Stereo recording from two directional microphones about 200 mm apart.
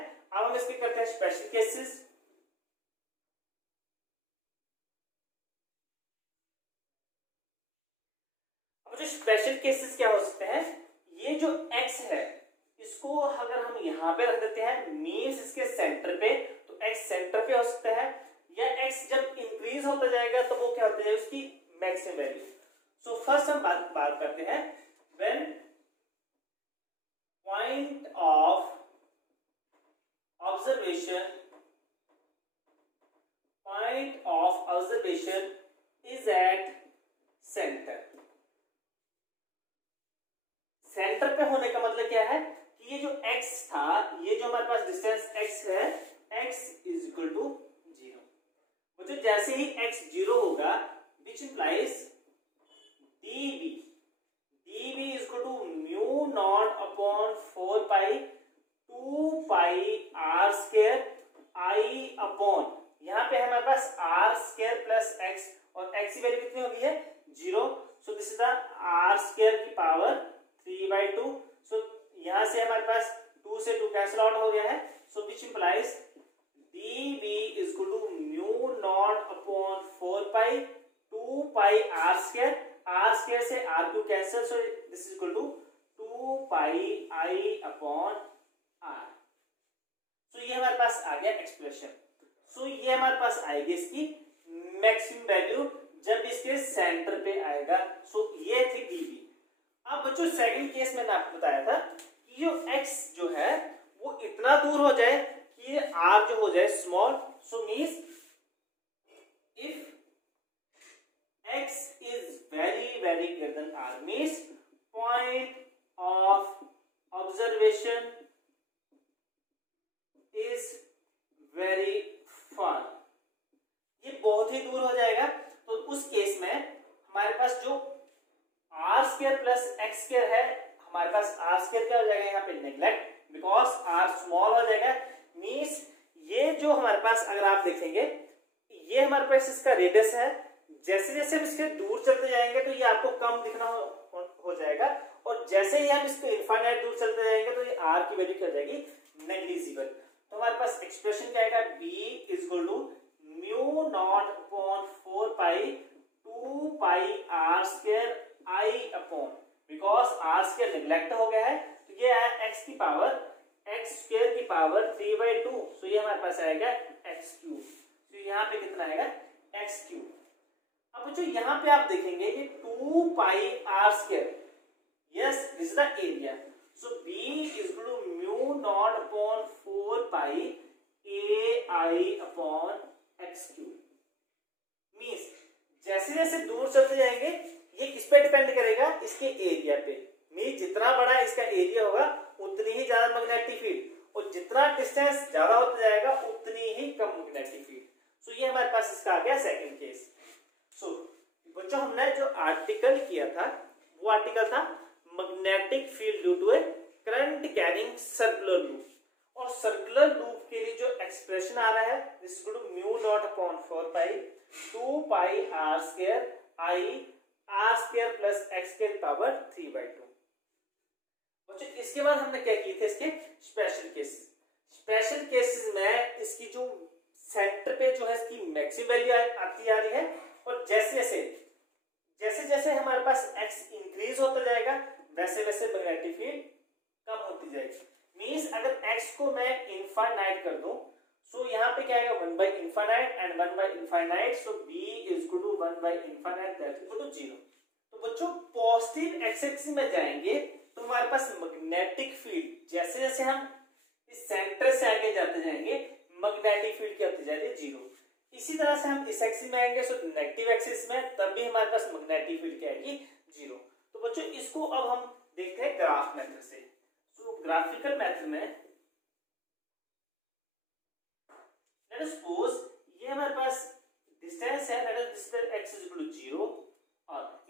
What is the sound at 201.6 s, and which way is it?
Speech, 10° right (ahead or behind).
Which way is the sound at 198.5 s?
20° right (ahead or behind).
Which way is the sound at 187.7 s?
15° right (ahead or behind).